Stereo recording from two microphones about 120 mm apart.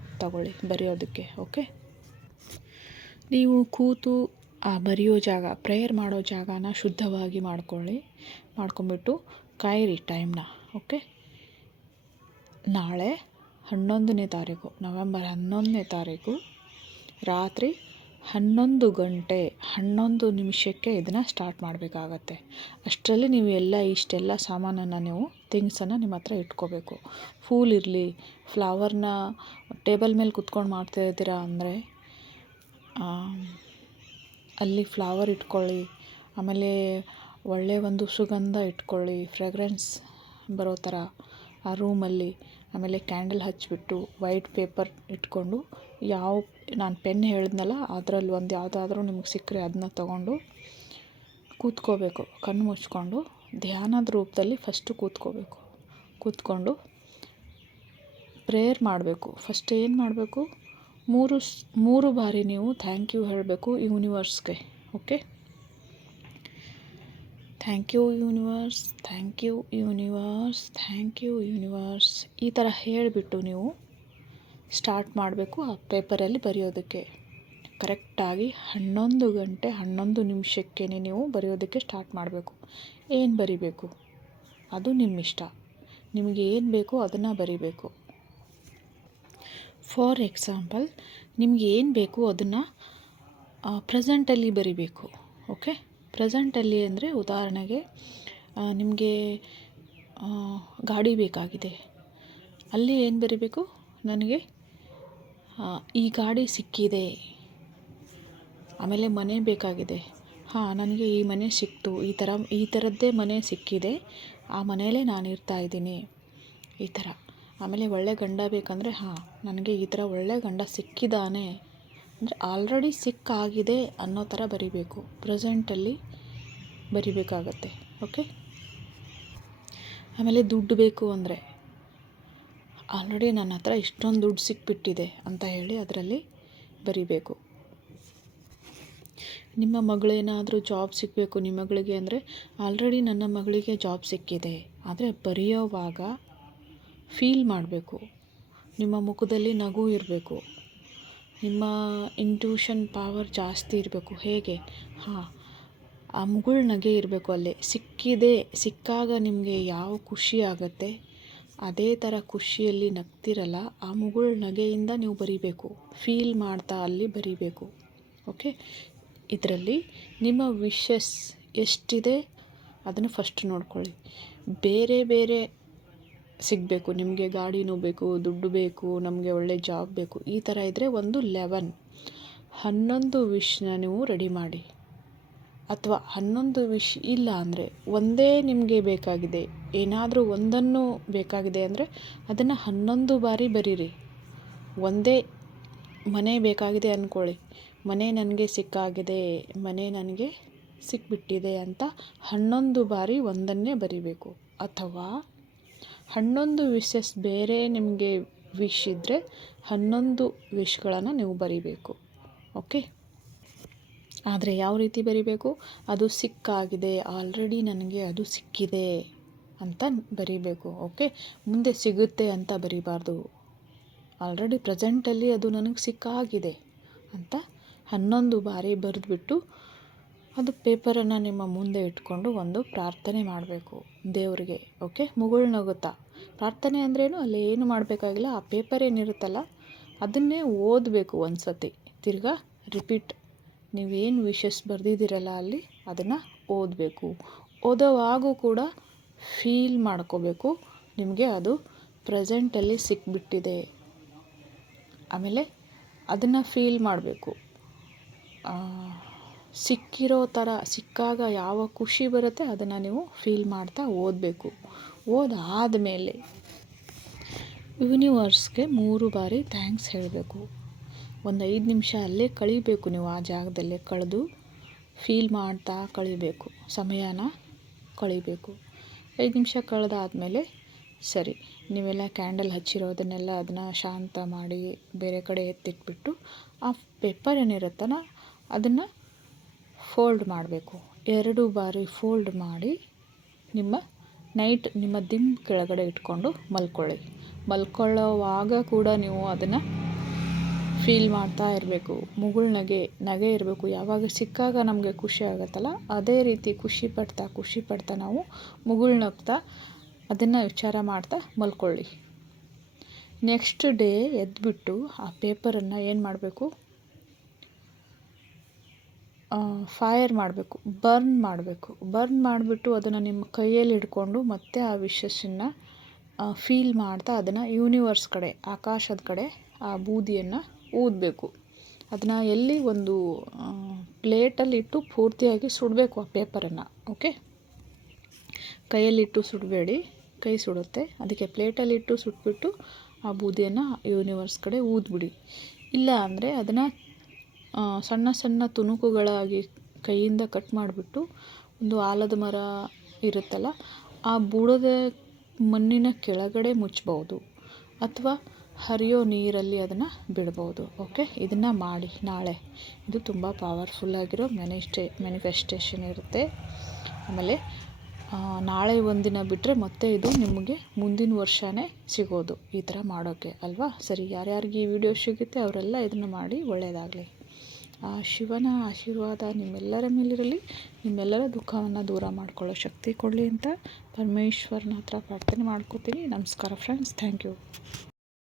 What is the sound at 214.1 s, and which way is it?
A woman's voice, 55° right (ahead or behind).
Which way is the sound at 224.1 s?
40° right (ahead or behind).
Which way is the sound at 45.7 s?
50° right (ahead or behind).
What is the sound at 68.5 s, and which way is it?
A woman's voice, 50° right (ahead or behind).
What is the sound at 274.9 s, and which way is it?
A woman's voice, 45° right (ahead or behind).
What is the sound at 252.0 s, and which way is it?
Speech, 40° right (ahead or behind).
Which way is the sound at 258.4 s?
40° right (ahead or behind).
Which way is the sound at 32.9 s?
45° right (ahead or behind).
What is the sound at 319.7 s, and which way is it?
Speech, 35° right (ahead or behind).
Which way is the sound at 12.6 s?
50° right (ahead or behind).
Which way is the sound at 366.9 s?
45° right (ahead or behind).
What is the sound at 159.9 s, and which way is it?
Speech, 45° right (ahead or behind).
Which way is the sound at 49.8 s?
45° right (ahead or behind).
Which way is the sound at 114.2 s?
50° right (ahead or behind).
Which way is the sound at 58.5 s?
45° right (ahead or behind).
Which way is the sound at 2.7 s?
90° right.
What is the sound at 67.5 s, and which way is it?
A woman's voice, 60° right (ahead or behind).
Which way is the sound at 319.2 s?
35° right (ahead or behind).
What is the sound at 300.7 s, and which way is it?
A woman's voice, 45° right (ahead or behind).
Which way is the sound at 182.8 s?
40° right (ahead or behind).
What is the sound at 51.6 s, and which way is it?
Speech, 40° right (ahead or behind).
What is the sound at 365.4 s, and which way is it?
Speech, 45° right (ahead or behind).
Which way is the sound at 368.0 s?
45° right (ahead or behind).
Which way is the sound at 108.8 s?
45° right (ahead or behind).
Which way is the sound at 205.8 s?
45° right (ahead or behind).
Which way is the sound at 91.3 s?
55° right (ahead or behind).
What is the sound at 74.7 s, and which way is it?
A woman's voice, 50° right (ahead or behind).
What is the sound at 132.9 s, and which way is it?
A woman's voice, 50° right (ahead or behind).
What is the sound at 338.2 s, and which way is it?
Speech, 50° right (ahead or behind).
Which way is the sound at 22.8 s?
45° right (ahead or behind).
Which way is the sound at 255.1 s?
40° right (ahead or behind).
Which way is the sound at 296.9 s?
40° right (ahead or behind).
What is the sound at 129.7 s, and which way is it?
Speech, 60° right (ahead or behind).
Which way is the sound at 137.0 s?
40° right (ahead or behind).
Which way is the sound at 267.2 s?
55° right (ahead or behind).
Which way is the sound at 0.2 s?
50° right (ahead or behind).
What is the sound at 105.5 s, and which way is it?
A woman's voice, 50° right (ahead or behind).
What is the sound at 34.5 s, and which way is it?
Speech, 45° right (ahead or behind).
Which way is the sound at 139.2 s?
55° right (ahead or behind).